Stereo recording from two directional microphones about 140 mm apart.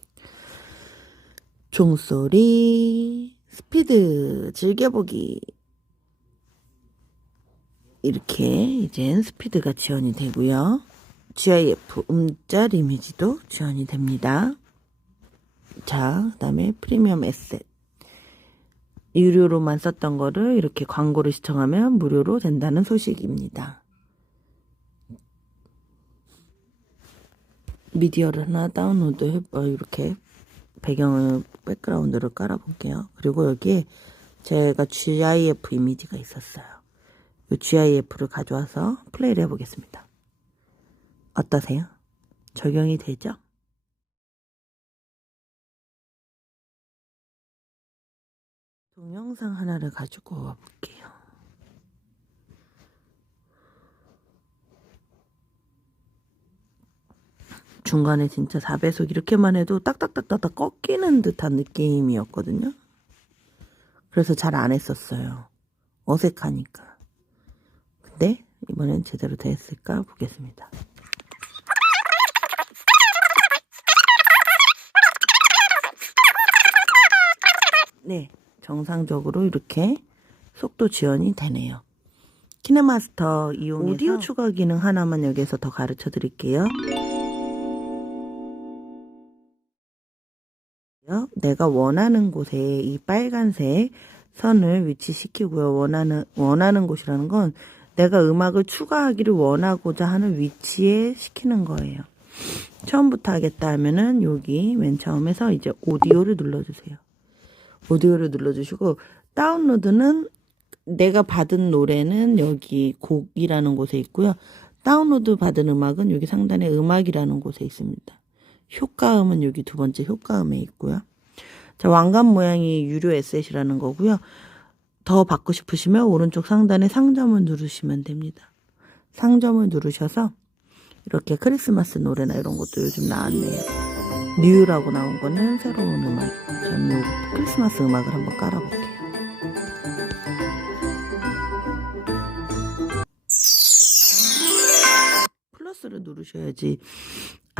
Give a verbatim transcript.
종소리 스피드 즐겨보기. 이렇게 이젠 스피드가 지원이 되고요. 지아이에프 음짤 이미지도 지원이 됩니다. 자, 그 다음에 프리미엄 에셋. 유료로만 썼던 거를 이렇게 광고를 시청하면 무료로 된다는 소식입니다. 미디어를 하나 다운로드 해봐. 이렇게 배경을 백그라운드를 깔아볼게요. 그리고 여기에 제가 지아이에프 이미지가 있었어요. 이 지아이에프를 가져와서 플레이를 해보겠습니다. 어떠세요? 적용이 되죠? 동영상 하나를 가지고 와볼게요. 중간에 진짜 사 배속 이렇게만 해도 딱딱딱딱딱 꺾이는 듯한 느낌이었거든요. 그래서 잘 안 했었어요. 어색하니까. 근데 이번엔 제대로 됐을까 보겠습니다. 네, 정상적으로 이렇게 속도 지원이 되네요. 키네마스터 이용해서 오디오 추가 기능 하나만 여기서 더 가르쳐 드릴게요. 내가 원하는 곳에 이 빨간색 선을 위치시키고요. 원하는 원하는 곳이라는 건 내가 음악을 추가하기를 원하고자 하는 위치에 시키는 거예요. 처음부터 하겠다 하면은 여기 맨 처음에서 이제 오디오를 눌러주세요. 오디오를 눌러주시고 다운로드는 내가 받은 노래는 여기 곡이라는 곳에 있고요. 다운로드 받은 음악은 여기 상단에 음악이라는 곳에 있습니다. 효과음은 여기 두 번째 효과음에 있고요. 자, 왕관 모양이 유료 에셋이라는 거고요. 더 받고 싶으시면 오른쪽 상단에 상점을 누르시면 됩니다. 상점을 누르셔서 이렇게 크리스마스 노래나 이런 것도 요즘 나왔네요. 뉴라고 나온 거는 새로운 음악. 저는 크리스마스 음악을 한번 깔아볼게요. 플러스를 누르셔야지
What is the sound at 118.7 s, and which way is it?
Speech, 40° right (ahead or behind).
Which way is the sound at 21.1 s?
10° right (ahead or behind).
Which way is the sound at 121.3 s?
Centre (ahead or behind).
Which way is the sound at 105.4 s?
10° right (ahead or behind).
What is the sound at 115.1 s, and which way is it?
Speech, 40° right (ahead or behind).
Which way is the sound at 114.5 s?
25° right (ahead or behind).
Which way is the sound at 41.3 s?
20° right (ahead or behind).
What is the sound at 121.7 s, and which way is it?
Speech, 15° right (ahead or behind).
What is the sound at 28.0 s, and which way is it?
Speech, 35° right (ahead or behind).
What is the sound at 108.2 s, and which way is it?
Speech, centre (ahead or behind).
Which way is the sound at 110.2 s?
40° right (ahead or behind).